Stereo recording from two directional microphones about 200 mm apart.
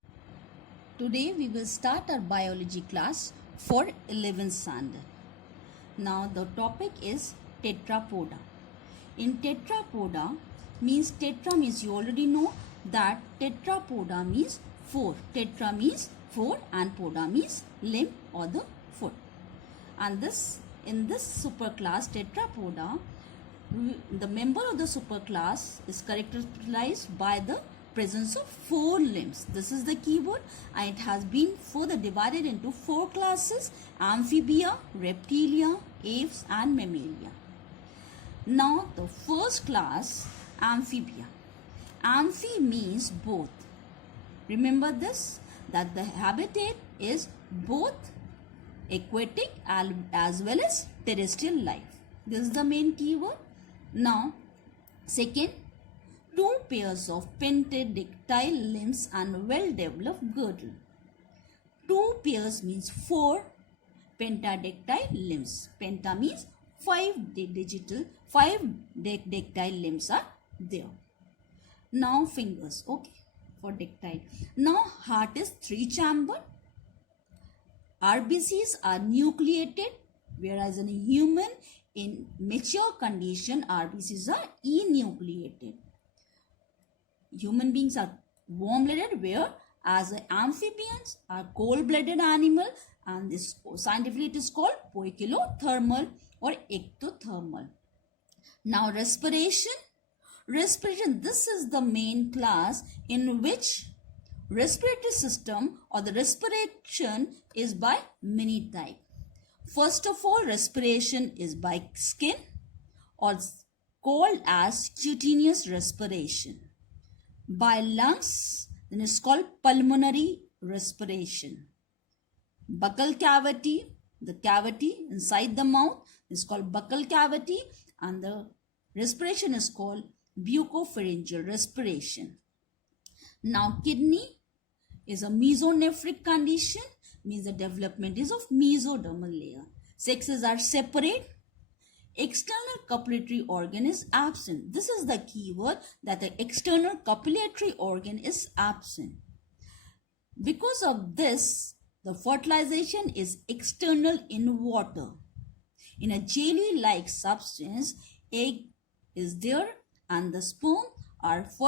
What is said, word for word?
Today we will start our biology class for eleventh standard. Now the topic is tetrapoda. In tetrapoda means tetra means you already know that tetrapoda means four. Tetra means four and poda means limb or the foot. And this in this superclass tetrapoda, the member of the superclass is characterized by the presence of four limbs. This is the keyword, and it has been further divided into four classes: amphibia, reptilia, aves and mammalia. Now the first class, amphibia. Amphi means both. Remember this, that the habitat is both aquatic as well as terrestrial life. This is the main keyword. Now second, two pairs of pentadactyl limbs and well-developed girdle. Two pairs means four pentadactyl limbs. Penta means five digital, five dactyl limbs are there. Now fingers, okay, for dactyl. Now heart is three chambered. R B Cs are nucleated, whereas in a human, in mature condition, R B Cs are enucleated. Human beings are warm-blooded, whereas amphibians are cold-blooded animal, and this scientifically it is called poikilothermal or ectothermal. Now respiration. Respiration, this is the main class in which respiratory system or the respiration is by many types. First of all, respiration is by skin or called as cutaneous respiration. By lungs, then it's called pulmonary respiration. Buccal cavity, the cavity inside the mouth is called buccal cavity, and the respiration is called bucopharyngeal respiration. Now kidney is a mesonephric condition, means the development is of mesodermal layer. Sexes are separate. External copulatory organ is absent. This is the key word, that the external copulatory organ is absent. Because of this, the fertilization is external in water. In a jelly-like substance, egg is there and the sperm are fertilized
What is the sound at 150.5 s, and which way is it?
A woman's voice, 40° right (ahead or behind).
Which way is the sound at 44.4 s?
45° right (ahead or behind).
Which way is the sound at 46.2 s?
45° right (ahead or behind).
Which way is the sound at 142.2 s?
40° right (ahead or behind).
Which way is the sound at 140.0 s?
40° right (ahead or behind).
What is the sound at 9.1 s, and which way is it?
A woman's voice, 45° right (ahead or behind).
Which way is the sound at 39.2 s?
45° right (ahead or behind).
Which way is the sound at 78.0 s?
40° right (ahead or behind).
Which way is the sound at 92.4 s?
40° right (ahead or behind).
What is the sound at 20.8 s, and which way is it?
A woman's voice, 45° right (ahead or behind).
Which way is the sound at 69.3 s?
40° right (ahead or behind).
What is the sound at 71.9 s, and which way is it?
A woman's voice, 45° right (ahead or behind).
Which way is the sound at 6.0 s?
45° right (ahead or behind).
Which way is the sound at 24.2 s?
45° right (ahead or behind).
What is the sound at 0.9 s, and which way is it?
A woman's voice, 50° right (ahead or behind).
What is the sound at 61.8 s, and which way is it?
A child's voice, 40° right (ahead or behind).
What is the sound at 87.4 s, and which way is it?
A woman's voice, 45° right (ahead or behind).